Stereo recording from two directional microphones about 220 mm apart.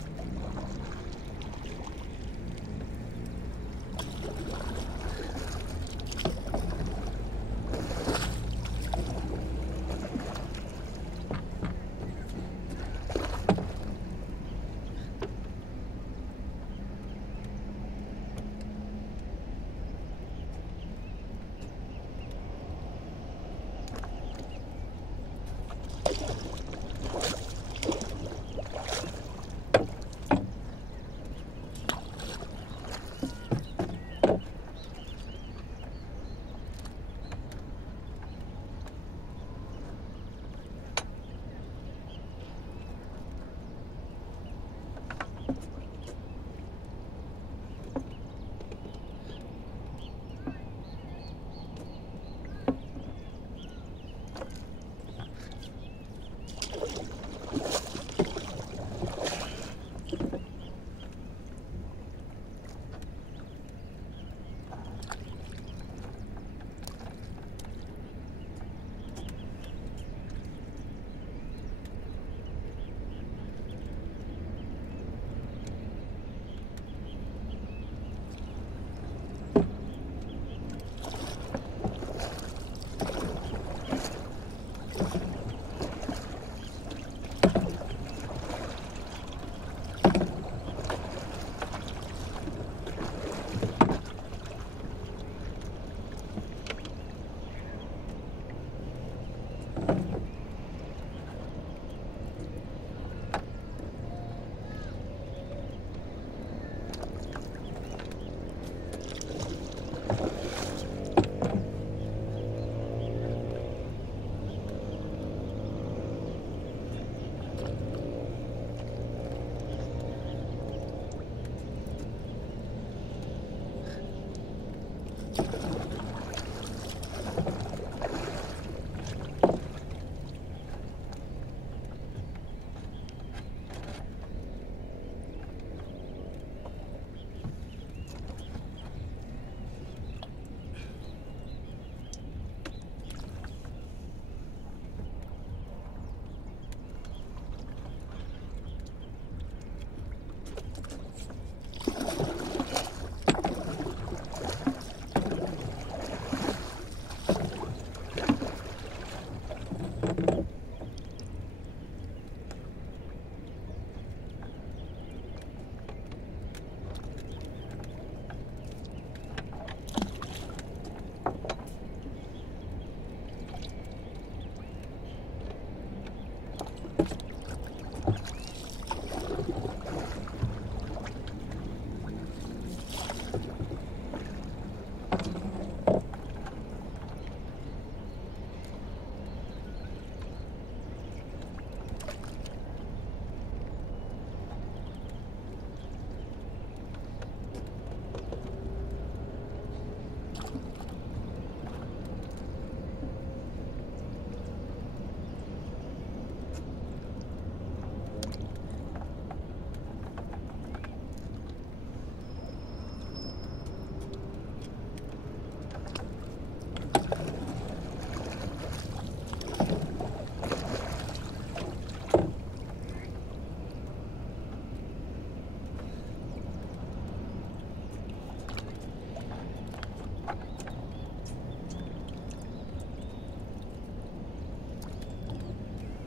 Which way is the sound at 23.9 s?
15° left (ahead or behind).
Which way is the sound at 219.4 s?
15° left (ahead or behind).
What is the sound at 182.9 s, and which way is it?
Boat, 20° left (ahead or behind).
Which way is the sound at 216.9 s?
15° left (ahead or behind).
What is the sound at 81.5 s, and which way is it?
Rowboat, 15° left (ahead or behind).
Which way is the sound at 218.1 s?
15° left (ahead or behind).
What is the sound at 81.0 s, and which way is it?
Boat, 20° left (ahead or behind).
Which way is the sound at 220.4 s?
15° left (ahead or behind).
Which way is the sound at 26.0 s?
20° right (ahead or behind).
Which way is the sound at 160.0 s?
10° left (ahead or behind).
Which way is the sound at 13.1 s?
15° left (ahead or behind).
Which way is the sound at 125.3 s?
15° left (ahead or behind).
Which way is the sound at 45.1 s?
Centre (ahead or behind).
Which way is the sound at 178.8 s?
20° left (ahead or behind).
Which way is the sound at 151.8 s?
20° left (ahead or behind).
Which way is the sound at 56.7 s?
15° right (ahead or behind).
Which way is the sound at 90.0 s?
15° left (ahead or behind).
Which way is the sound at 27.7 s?
20° right (ahead or behind).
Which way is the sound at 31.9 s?
20° left (ahead or behind).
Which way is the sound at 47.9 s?
5° left (ahead or behind).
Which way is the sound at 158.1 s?
10° left (ahead or behind).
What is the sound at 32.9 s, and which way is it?
Rowboat, 15° left (ahead or behind).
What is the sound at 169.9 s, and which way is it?
Boat, 25° left (ahead or behind).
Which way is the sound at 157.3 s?
15° left (ahead or behind).